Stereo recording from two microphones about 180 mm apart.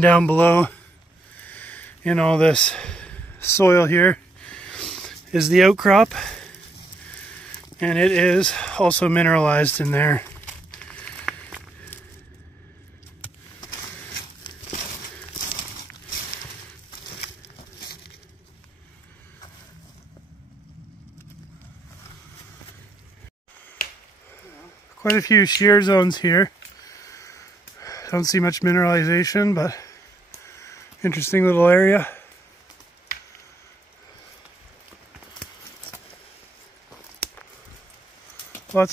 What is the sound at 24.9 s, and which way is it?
Speech, 20° left (ahead or behind).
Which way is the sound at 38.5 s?
10° left (ahead or behind).